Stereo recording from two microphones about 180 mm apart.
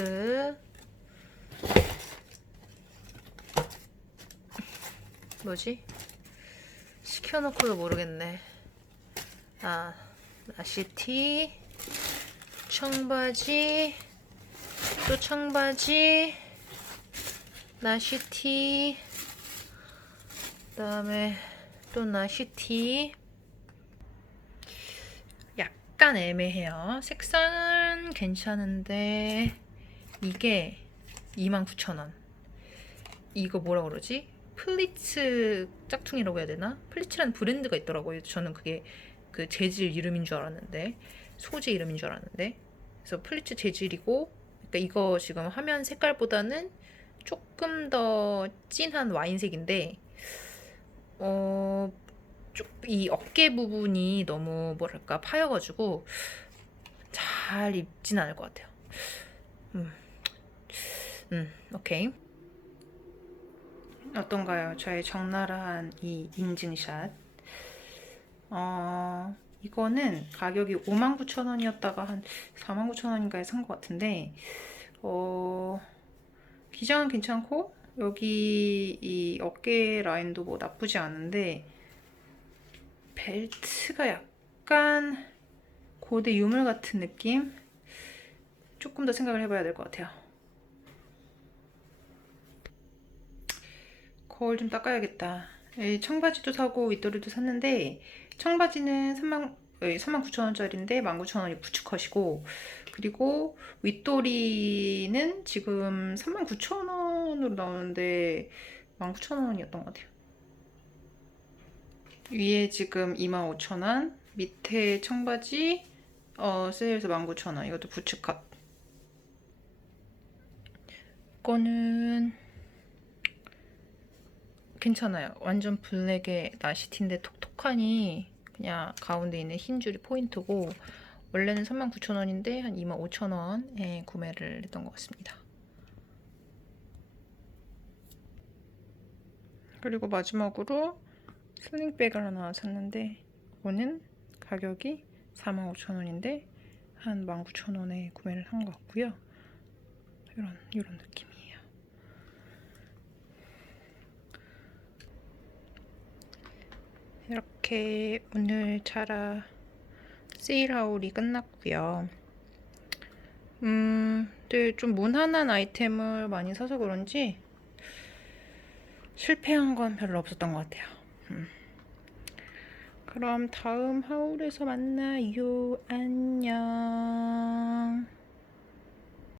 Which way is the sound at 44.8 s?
5° right (ahead or behind).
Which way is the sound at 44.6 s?
10° right (ahead or behind).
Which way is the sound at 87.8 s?
10° right (ahead or behind).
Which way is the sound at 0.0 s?
15° right (ahead or behind).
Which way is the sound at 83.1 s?
10° right (ahead or behind).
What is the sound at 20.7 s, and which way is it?
Speech, 10° right (ahead or behind).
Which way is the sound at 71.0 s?
10° right (ahead or behind).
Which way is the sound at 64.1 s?
10° right (ahead or behind).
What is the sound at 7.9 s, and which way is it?
Speech, 20° right (ahead or behind).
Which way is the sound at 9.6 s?
15° right (ahead or behind).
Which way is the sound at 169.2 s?
10° right (ahead or behind).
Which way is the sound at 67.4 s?
10° right (ahead or behind).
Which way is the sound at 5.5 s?
15° right (ahead or behind).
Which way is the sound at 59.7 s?
10° right (ahead or behind).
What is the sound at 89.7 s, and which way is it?
Speech, 10° right (ahead or behind).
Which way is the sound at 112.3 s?
10° right (ahead or behind).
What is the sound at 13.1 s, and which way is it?
Speech, 15° right (ahead or behind).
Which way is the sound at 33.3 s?
5° right (ahead or behind).